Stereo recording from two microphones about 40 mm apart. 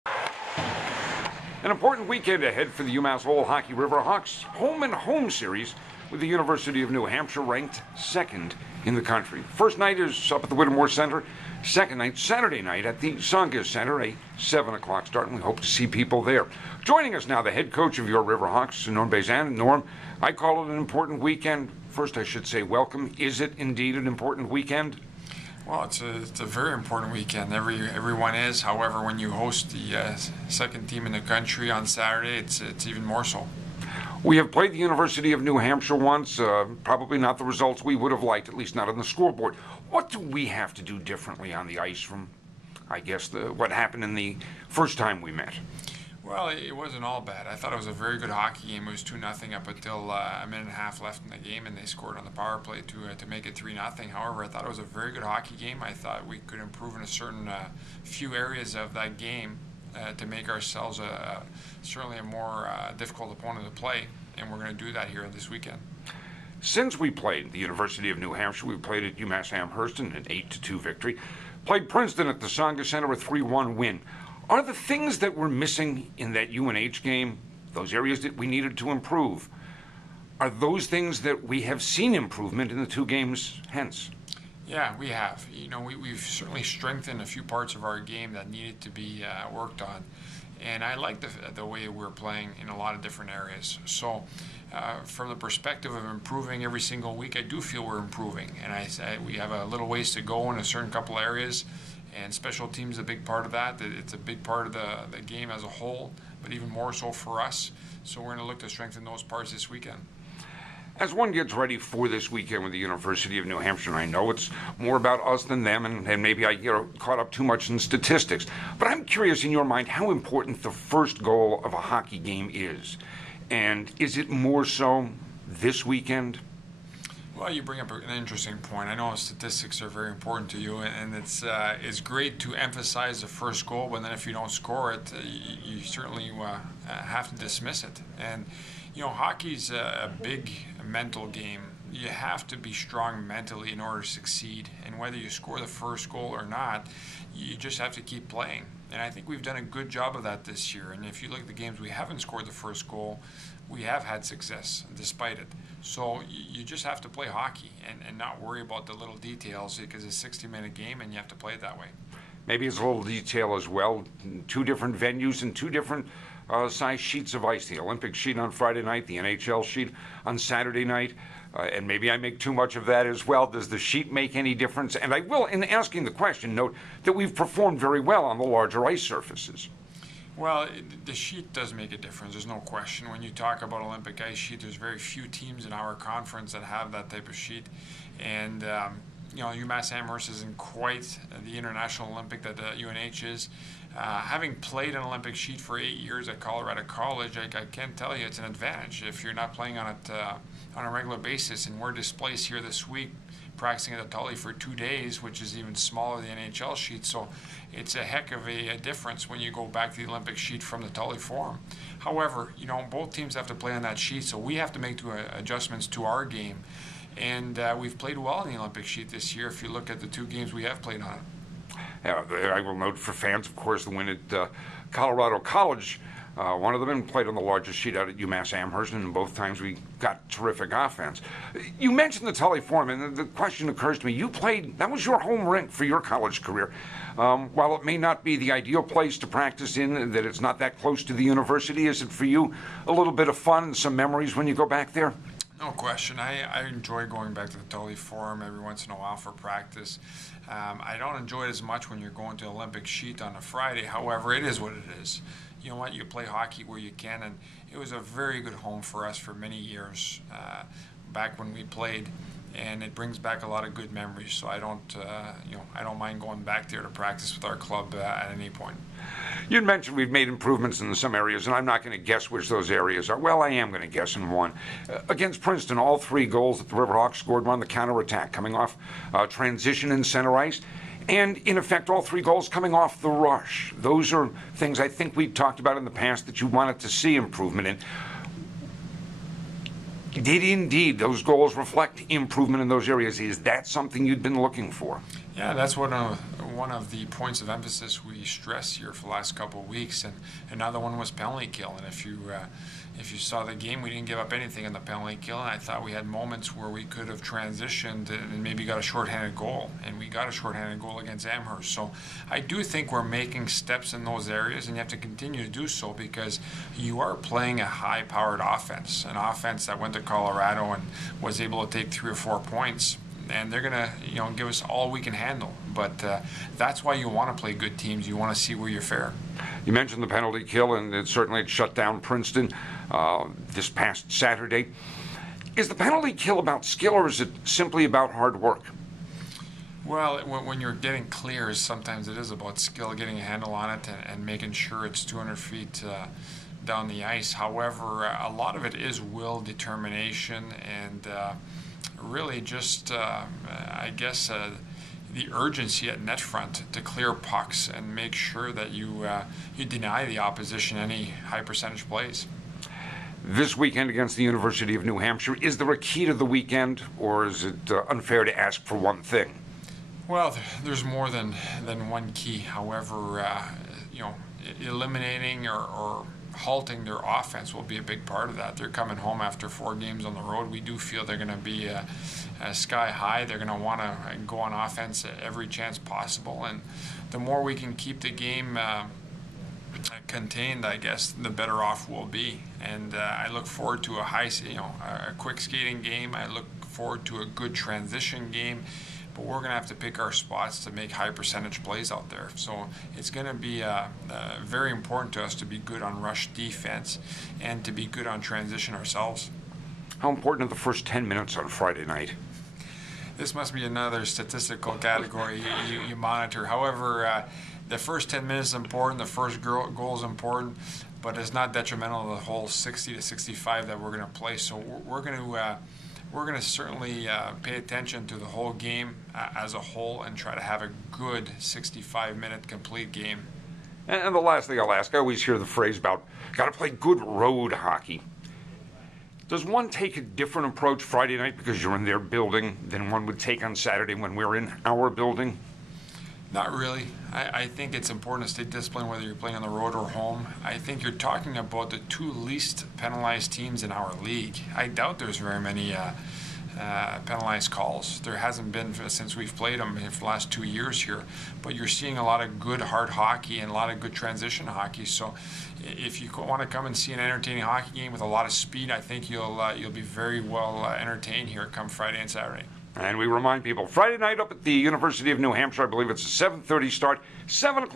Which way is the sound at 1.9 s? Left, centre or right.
Centre.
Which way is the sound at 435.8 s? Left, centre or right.
Centre.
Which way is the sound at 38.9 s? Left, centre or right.
Centre.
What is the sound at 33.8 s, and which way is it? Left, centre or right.
Speech, centre.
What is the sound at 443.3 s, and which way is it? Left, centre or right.
Speech, centre.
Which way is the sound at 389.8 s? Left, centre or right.
Centre.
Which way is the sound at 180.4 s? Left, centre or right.
Centre.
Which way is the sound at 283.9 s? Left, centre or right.
Left.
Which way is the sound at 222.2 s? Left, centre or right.
Centre.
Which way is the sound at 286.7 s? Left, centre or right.
Centre.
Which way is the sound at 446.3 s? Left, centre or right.
Centre.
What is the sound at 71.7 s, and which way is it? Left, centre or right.
Speech, centre.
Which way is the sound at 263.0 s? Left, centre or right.
Centre.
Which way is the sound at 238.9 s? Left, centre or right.
Centre.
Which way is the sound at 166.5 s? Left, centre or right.
Centre.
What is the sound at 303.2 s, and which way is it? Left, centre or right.
Speech, centre.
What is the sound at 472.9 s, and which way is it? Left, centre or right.
Speech, centre.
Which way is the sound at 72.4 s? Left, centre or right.
Centre.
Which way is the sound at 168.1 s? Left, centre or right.
Left.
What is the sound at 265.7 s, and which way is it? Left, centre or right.
Speech, centre.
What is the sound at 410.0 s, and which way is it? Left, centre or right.
Speech, centre.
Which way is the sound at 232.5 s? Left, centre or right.
Left.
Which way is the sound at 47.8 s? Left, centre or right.
Centre.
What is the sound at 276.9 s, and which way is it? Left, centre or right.
Speech, centre.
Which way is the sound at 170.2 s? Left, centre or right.
Centre.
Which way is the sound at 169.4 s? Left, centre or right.
Left.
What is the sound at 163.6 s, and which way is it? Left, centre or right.
Speech, left.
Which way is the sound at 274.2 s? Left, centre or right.
Left.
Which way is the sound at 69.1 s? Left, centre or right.
Centre.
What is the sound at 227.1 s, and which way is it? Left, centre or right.
Speech, left.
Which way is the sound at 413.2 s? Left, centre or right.
Centre.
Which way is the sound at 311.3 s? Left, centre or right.
Centre.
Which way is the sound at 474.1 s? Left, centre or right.
Centre.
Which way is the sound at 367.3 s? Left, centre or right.
Left.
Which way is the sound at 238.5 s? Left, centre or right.
Centre.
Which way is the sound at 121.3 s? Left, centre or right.
Centre.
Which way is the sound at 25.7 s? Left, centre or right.
Centre.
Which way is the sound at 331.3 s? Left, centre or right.
Centre.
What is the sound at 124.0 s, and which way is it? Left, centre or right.
Speech, centre.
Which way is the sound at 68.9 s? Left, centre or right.
Left.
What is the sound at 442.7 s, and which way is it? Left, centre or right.
Speech, left.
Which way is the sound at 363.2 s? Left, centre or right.
Centre.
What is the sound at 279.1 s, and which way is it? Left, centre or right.
Speech, centre.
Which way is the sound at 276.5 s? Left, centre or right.
Left.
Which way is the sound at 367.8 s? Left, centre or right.
Centre.